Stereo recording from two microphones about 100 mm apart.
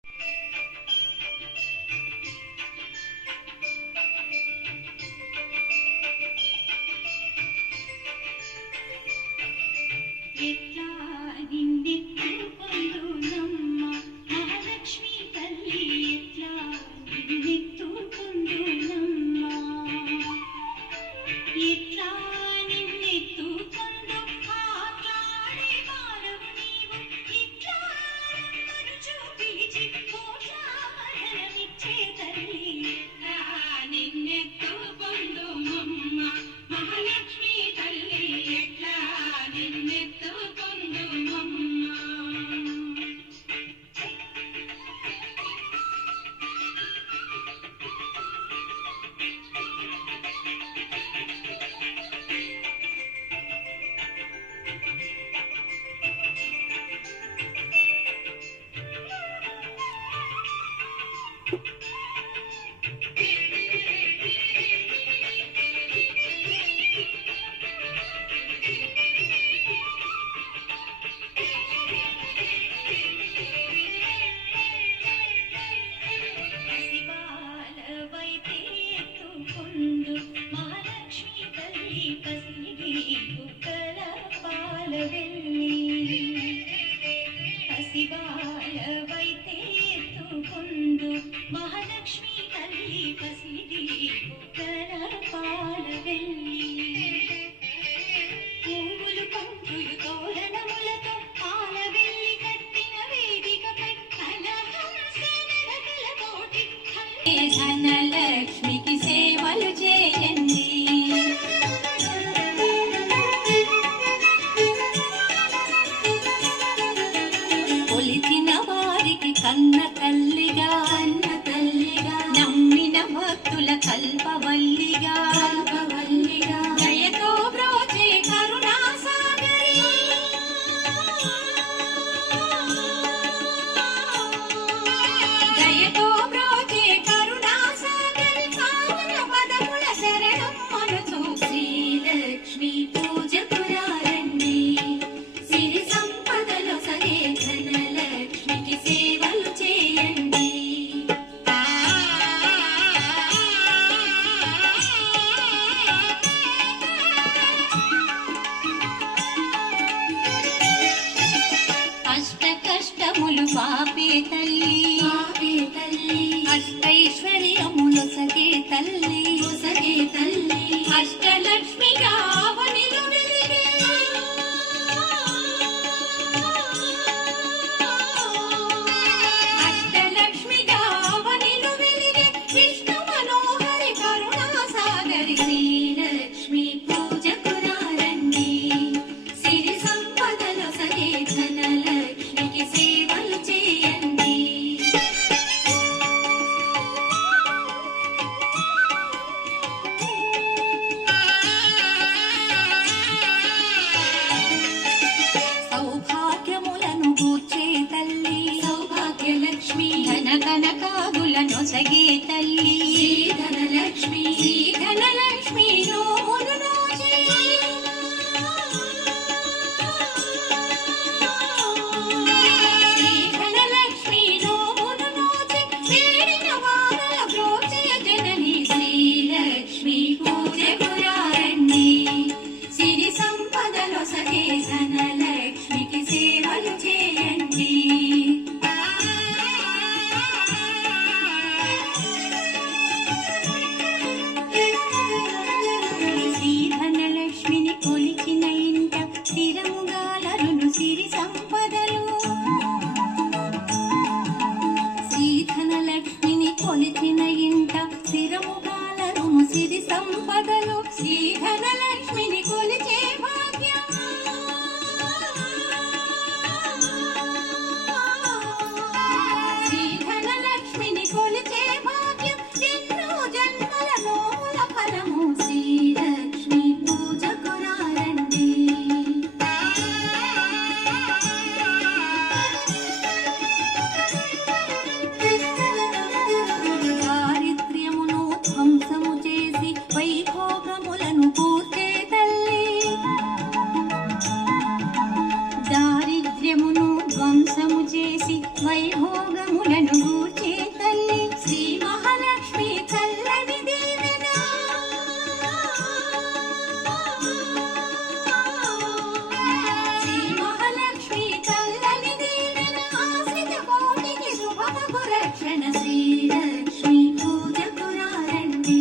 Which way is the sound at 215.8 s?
5° right (ahead or behind).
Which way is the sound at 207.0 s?
35° right (ahead or behind).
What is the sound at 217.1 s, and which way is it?
Music, 30° right (ahead or behind).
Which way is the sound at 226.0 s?
15° right (ahead or behind).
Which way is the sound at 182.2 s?
40° right (ahead or behind).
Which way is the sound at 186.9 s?
30° right (ahead or behind).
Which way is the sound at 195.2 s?
35° right (ahead or behind).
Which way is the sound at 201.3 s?
5° right (ahead or behind).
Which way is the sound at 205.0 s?
5° right (ahead or behind).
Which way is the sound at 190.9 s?
30° right (ahead or behind).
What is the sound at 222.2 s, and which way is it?
Music, 15° right (ahead or behind).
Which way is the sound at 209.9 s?
30° right (ahead or behind).